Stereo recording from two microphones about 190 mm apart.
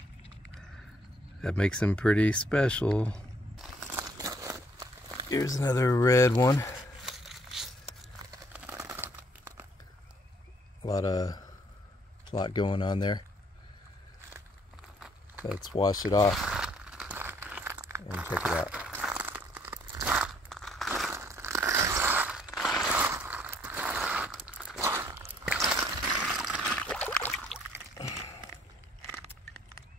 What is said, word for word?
That makes them pretty special. Here's another red one. A lot of, a lot going on there. Let's wash it off and check it out.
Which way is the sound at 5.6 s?
15° left (ahead or behind).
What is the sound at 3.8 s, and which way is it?
Crumpling, 15° right (ahead or behind).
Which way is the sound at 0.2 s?
90° left.